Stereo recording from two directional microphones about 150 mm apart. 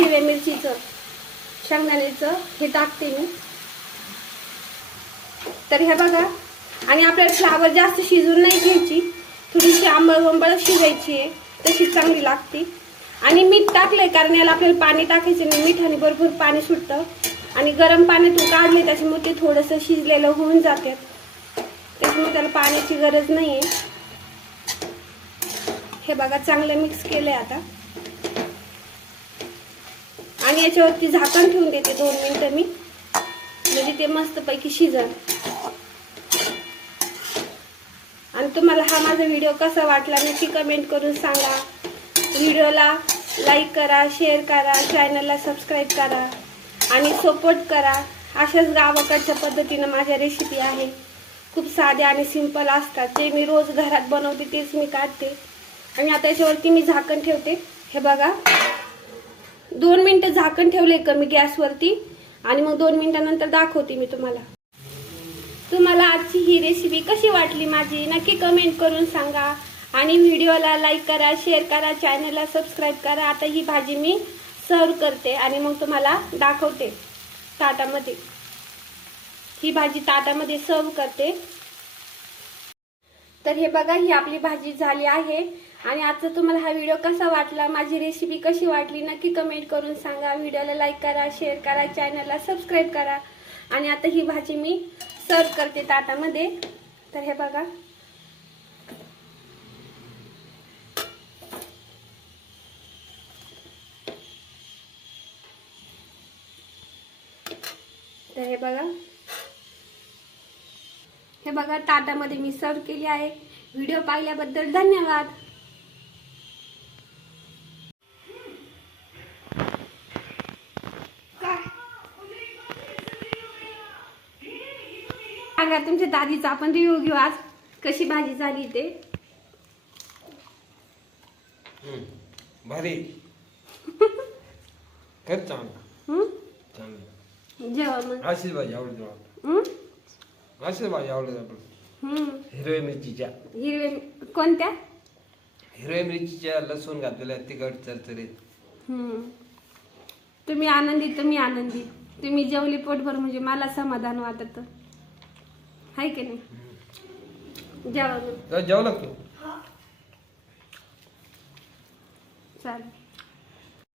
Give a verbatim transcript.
हिरव्या मिरचीचं शेंगदाण्याचं हे टाकते मी. तर हे बघा, आणि आपल्याला फ्लावर जास्त शिजवून नाही घ्यायची, थोडीशी आंबळ वंबळ शिजायची आहे, तशी चांगली लागते. आणि मीठ टाकलंय कारण याला आपल्याला पाणी टाकायचं नाही, मिठाने भरपूर पाणी सुटतं आणि गरम पाण्यातून काढले त्याच्यामुळे ते थोडंसं शिजलेलं होऊन जातात, त्याच्यामुळे त्याला पाण्याची गरज नाही आहे. हे बघा चांगलं मिक्स केलंय आता, आणि याच्यावरती झाकण ठेवून देते दोन मिनिटं मी, म्हणजे ते मस्तपैकी शिजल. आणि तुम्हाला हा माझा व्हिडिओ कसा वाटला नक्की कमेंट करून सांगा. व्हिडिओला लाईक करा, शेअर करा, चॅनलला सबस्क्राईब करा आणि सपोर्ट करा. अशाच गावाकडच्या पद्धतीनं माझ्या रेसिपी आहे, खूप साध्या आणि सिंपल असतात, ते मी रोज घरात बनवते तेच मी काढते. आणि आता याच्यावरती मी झाकण ठेवते. हे बघा दोन मिनटं झाकण ठेवले कमी गॅसवरती, आणि मग दोन मिनिटानंतर दाखवते मी तुम्हाला. तुम्हाला आजची ही रेसिपी कशी वाटली माझी नक्की कमेंट करून सांगा. आणि व्हिडिओला लाईक करा, शेअर करा, चॅनलला सबस्क्राईब करा. आता ही भाजी मी सर्व करते आणि मग तुम्हाला दाखवते ताटामध्ये. ही भाजी ताटामध्ये सर्व करते. तर हे बघा, ही आपली भाजी झाली आहे. आणि आजचा तुम्हाला हा व्हिडिओ कसा वाटला, माझी रेसिपी कशी वाटली नक्की कमेंट करून सांगा. व्हिडिओला लाईक करा, शेअर करा, चॅनलला सबस्क्राईब करा. आणि आता ही भाजी मी सर्व करते ताटामध्ये. तर हे बघा, तर हे बघा हे बघा ताटामध्ये मी सर्व केली आहे. व्हिडिओ पाहिल्याबद्दल धन्यवाद. तुमच्या दादीचा आपण रिव्ह्यू घेऊ आज, कशी भाजी झाली ते. भारी कर चांगला चांगला जेवण. अशीच भाजी आवडते मला, अशीच भाजी आवडते आपण. हिरव्या मिरचीच्या, हिरव्या कोणत्या? हिरव्या मिरचीच्या, लसूण घातलेल्या, तिखट चरचरीत. तुम्ही आनंदी, तुम्ही आनंदी, तुम्ही जेवली पोटभर म्हणजे मला समाधान वाटत आहे की नाही. जेवण जेवलं तू चालेल.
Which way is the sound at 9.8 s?
30° right (ahead or behind).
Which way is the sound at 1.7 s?
25° right (ahead or behind).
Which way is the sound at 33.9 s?
40° right (ahead or behind).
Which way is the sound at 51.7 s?
35° right (ahead or behind).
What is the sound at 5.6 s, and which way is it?
Speech, 25° right (ahead or behind).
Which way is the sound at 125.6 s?
10° left (ahead or behind).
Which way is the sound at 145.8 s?
10° left (ahead or behind).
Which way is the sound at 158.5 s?
10° left (ahead or behind).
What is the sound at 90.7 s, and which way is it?
A woman's voice, 30° right (ahead or behind).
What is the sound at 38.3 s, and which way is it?
Sizzle, 35° right (ahead or behind).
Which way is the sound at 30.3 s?
35° right (ahead or behind).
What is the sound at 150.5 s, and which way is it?
Speech, 10° left (ahead or behind).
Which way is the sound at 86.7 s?
25° right (ahead or behind).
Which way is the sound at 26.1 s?
35° right (ahead or behind).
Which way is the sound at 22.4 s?
35° right (ahead or behind).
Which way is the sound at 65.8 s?
35° right (ahead or behind).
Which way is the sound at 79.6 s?
35° right (ahead or behind).